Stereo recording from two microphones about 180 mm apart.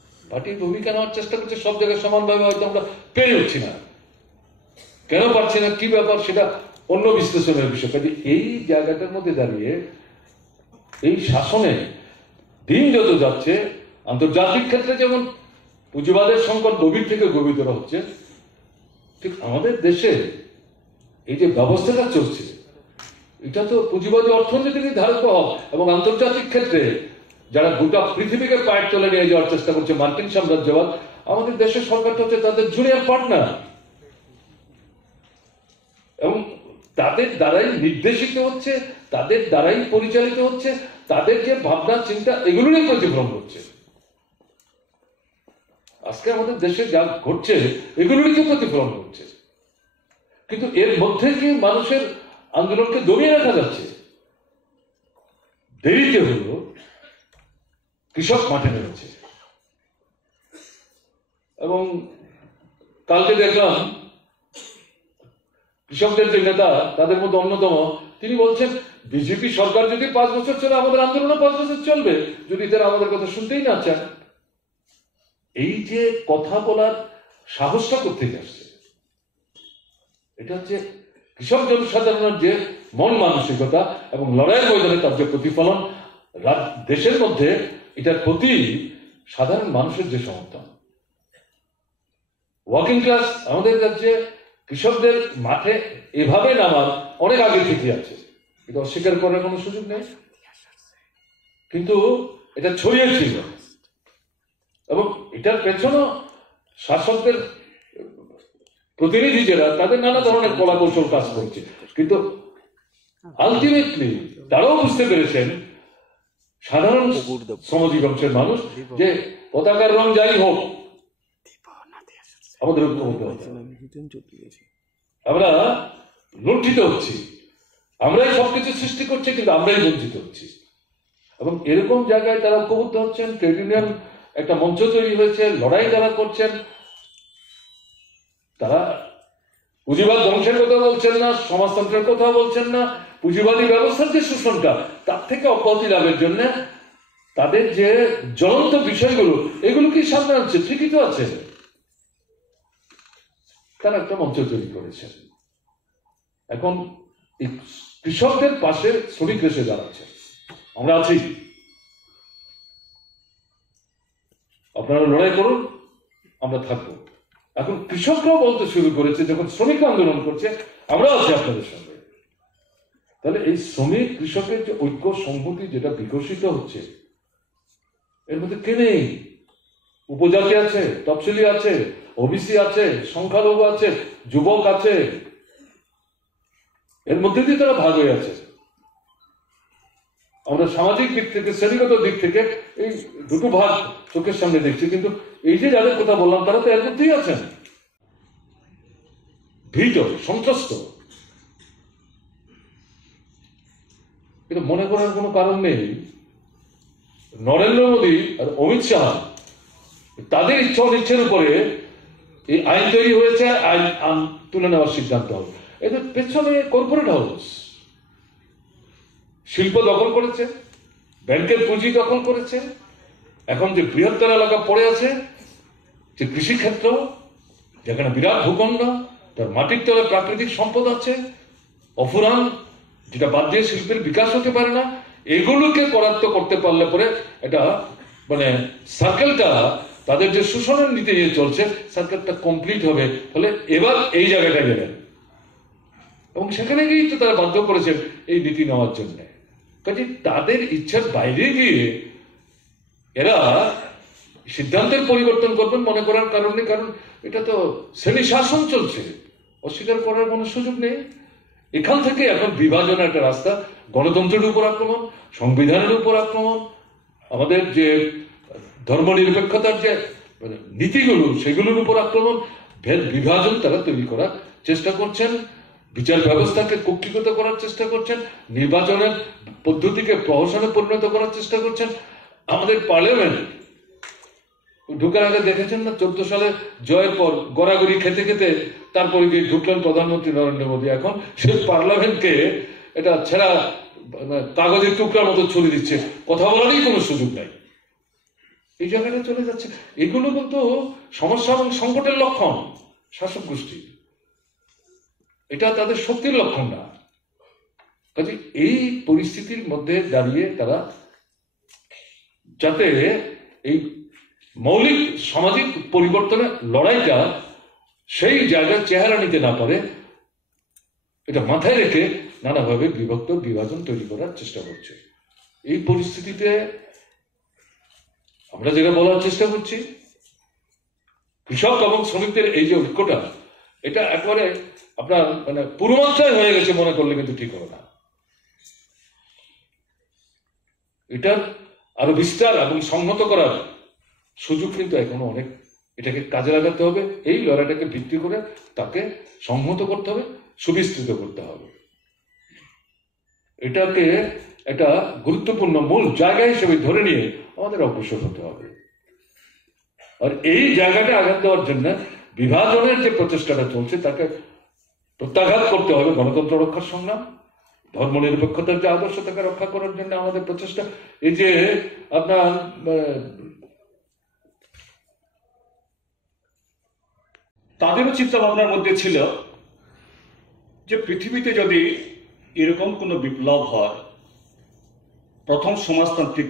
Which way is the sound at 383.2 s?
50° left (ahead or behind).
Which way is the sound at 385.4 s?
50° left (ahead or behind).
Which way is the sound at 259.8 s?
45° left (ahead or behind).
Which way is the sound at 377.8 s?
50° left (ahead or behind).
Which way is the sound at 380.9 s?
50° left (ahead or behind).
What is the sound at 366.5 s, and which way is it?
A man's voice, 40° left (ahead or behind).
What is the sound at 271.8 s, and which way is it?
Speech, 45° left (ahead or behind).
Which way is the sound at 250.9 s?
45° left (ahead or behind).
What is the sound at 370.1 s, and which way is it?
Speech, 45° left (ahead or behind).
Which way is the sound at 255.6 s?
45° left (ahead or behind).